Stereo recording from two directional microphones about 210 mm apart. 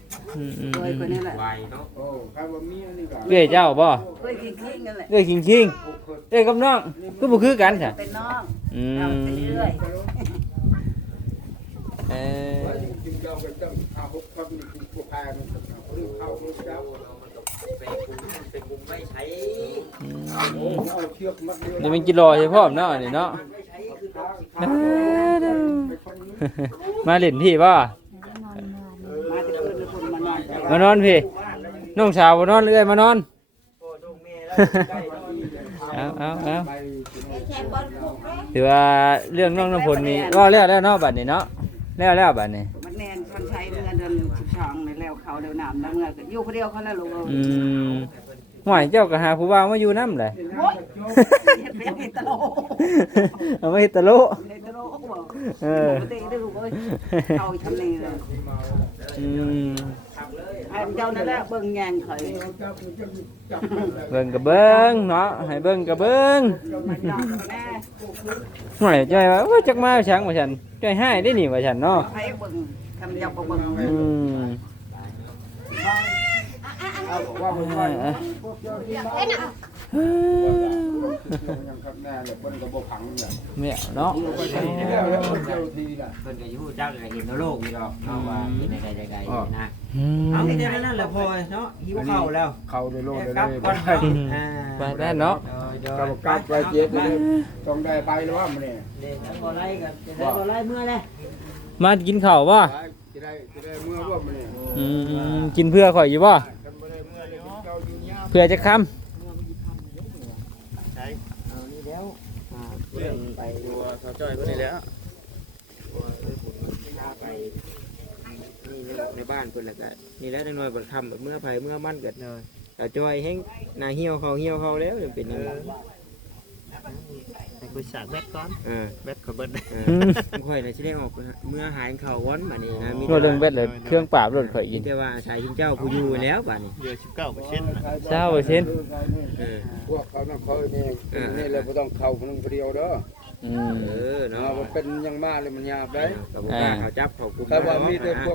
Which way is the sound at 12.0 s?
Centre (ahead or behind).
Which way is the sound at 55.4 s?
5° left (ahead or behind).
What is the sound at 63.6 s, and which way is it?
Speech, 5° right (ahead or behind).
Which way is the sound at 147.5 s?
50° left (ahead or behind).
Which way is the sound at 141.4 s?
50° left (ahead or behind).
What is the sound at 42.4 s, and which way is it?
Speech, 15° left (ahead or behind).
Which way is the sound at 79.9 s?
5° left (ahead or behind).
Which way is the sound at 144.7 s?
50° left (ahead or behind).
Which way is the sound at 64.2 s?
10° left (ahead or behind).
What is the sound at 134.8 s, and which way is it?
Speech, 55° right (ahead or behind).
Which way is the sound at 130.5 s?
55° right (ahead or behind).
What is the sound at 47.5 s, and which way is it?
Speech, 5° left (ahead or behind).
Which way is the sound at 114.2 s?
55° right (ahead or behind).